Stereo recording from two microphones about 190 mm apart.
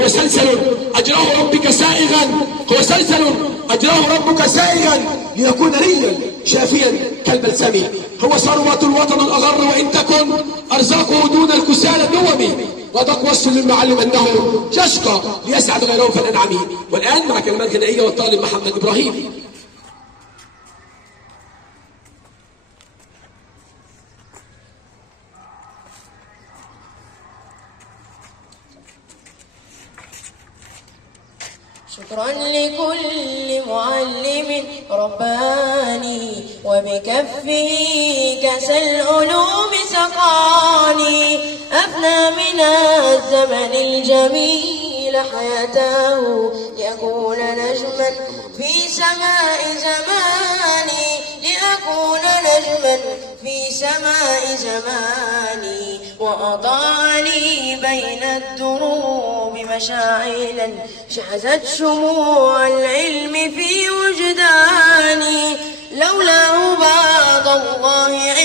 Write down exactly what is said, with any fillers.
سلسل أجراه ربك سائغا هو سلسل أجراه ربك سائغا ليكون ريا شافيا كالبلسم هو ثروة الوطن الأغر وإن تكن أرزاقه دون الكسال النوم وضق وصف للمعلم أنه يشقى ليسعد غيره في الأنعام. والآن مع كلمات غنائية والطالب محمد إبراهيم. شكرا لكل معلم رباني وبكفه كأس العلوم سقاني أفنى من الزمن الجميل حياته ليكون نجما في سماء زماني لأكون نجما في سماء زماني وأضاعني بين الدروب مشاعلا شحذت شموع العلم في وجداني لولاه بعد الله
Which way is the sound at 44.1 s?
25° right (ahead or behind).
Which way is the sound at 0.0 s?
30° right (ahead or behind).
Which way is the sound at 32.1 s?
25° right (ahead or behind).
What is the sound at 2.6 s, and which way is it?
A man's voice, 30° right (ahead or behind).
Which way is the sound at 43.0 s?
20° right (ahead or behind).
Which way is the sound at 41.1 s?
20° right (ahead or behind).